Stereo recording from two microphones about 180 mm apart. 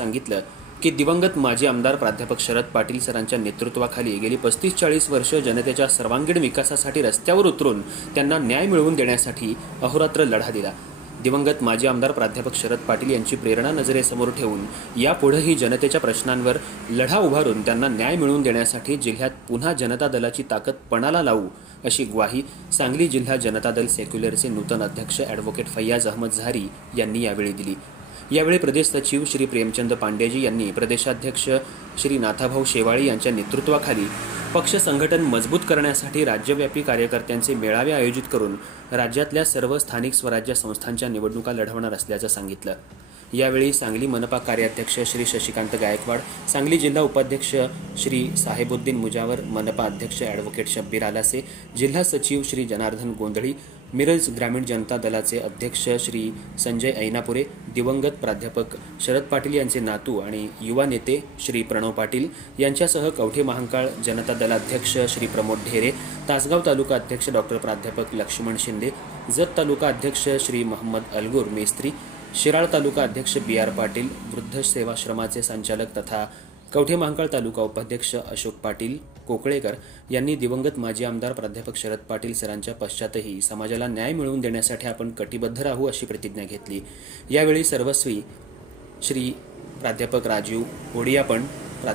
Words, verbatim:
सांगितलं की दिवंगत माजी आमदार प्राध्यापक शरद पाटील सरांच्या नेतृत्वाखाली गेली पस्तीस चाळीस वर्ष जनतेच्या सर्वांगीण विकासासाठी रस्त्यावर उतरून त्यांना न्याय मिळवून देण्यासाठी अहोरात्र लढा दिला. दिवंगत माजी आमदार प्राध्यापक शरद पाटील यांची प्रेरणा नजरेसमोर ठेवून यापुढेही जनतेच्या प्रश्नांवर लढा उभारून त्यांना न्याय मिळवून देण्यासाठी जिल्ह्यात पुन्हा जनता दलाची ताकद पणाला लावू अशी ग्वाही सांगली जिल्हा जनता दल सेक्युलरचे नूतन अध्यक्ष ॲडव्होकेट फैयाज अहमद झारी यांनी यावेळी दिली. यावेळी प्रदेश सचिव श्री प्रेमचंद पांडेजी यांनी प्रदेशाध्यक्ष श्री नाथाभाऊ शेवाळे यांच्या नेतृत्वाखाली पक्ष संघटन मजबूत करण्यासाठी राज्यव्यापी कार्यकर्त्यांचे मेळावे आयोजित करून राज्यातल्या सर्व स्थानिक स्वराज्य संस्थांच्या निवडणुका लढवणार असल्याचं सांगितलं. यावेळी सांगली मनपा कार्याध्यक्ष श्री शशिकांत गायकवाड, सांगली जिल्हा उपाध्यक्ष श्री साहेबुद्दीन मुजावर, मनपा अध्यक्ष ॲडव्होकेट शब्बीर आलासे, जिल्हा सचिव श्री जनार्दन गोंधळी, मिरज ग्रामीण जनता दलाचे अध्यक्ष श्री संजय ऐनापुरे, दिवंगत प्राध्यापक शरद पाटील यांचे नातू आणि युवा नेते श्री प्रणव पाटील यांच्यासह कवठे महांकाळ जनता दलाध्यक्ष श्री प्रमोद ढेरे, तासगाव तालुका अध्यक्ष डॉक्टर प्राध्यापक लक्ष्मण शिंदे, जत तालुका अध्यक्ष श्री मोहम्मद अलगूर मेस्त्री, शिराळ तालुका अध्यक्ष बी आर पाटील, वृद्ध सेवाश्रमाचे संचालक तथा कवठे महांकाळ तालुका उपाध्यक्ष अशोक पाटील कोकळेकर यांनी दिवंगत माजी आमदार प्राध्यापक शरद पाटील सरांच्या पश्चातही समाजाला न्याय मिळवून देण्यासाठी आपण कटिबद्ध राहू अशी प्रतिज्ञा घेतली. यावेळी सर्वस्वी श्री प्राध्यापक राजीव ओडियापण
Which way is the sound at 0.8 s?
35° right (ahead or behind).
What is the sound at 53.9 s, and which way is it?
Speech, 35° right (ahead or behind).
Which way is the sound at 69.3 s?
35° right (ahead or behind).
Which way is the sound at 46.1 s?
35° right (ahead or behind).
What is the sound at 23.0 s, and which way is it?
Speech, 35° right (ahead or behind).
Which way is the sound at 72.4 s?
35° right (ahead or behind).